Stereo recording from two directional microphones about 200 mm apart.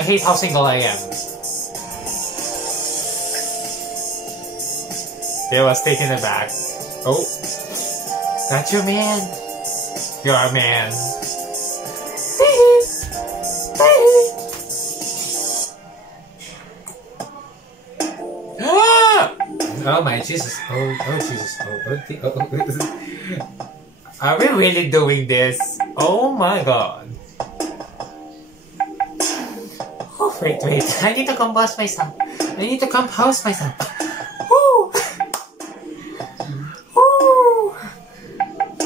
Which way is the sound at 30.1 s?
15° left (ahead or behind).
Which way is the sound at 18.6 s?
20° left (ahead or behind).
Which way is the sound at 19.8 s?
15° left (ahead or behind).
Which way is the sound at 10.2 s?
15° left (ahead or behind).